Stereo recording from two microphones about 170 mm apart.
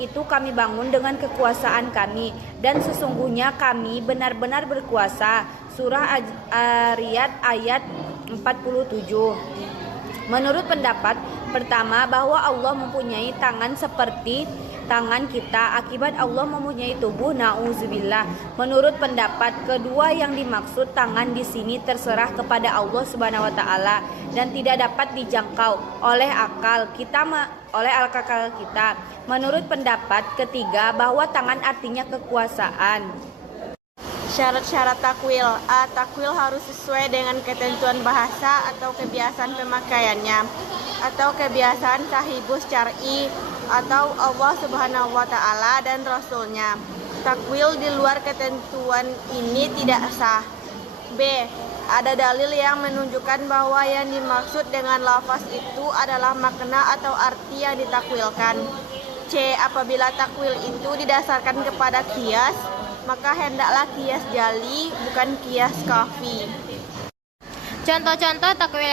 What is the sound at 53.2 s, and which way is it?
A woman's voice, 55° right (ahead or behind).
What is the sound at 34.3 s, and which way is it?
A woman's voice, 50° right (ahead or behind).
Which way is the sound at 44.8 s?
55° right (ahead or behind).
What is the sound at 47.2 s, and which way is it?
Speech, 55° right (ahead or behind).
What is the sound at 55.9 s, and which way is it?
A woman's voice, 55° right (ahead or behind).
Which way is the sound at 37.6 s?
50° right (ahead or behind).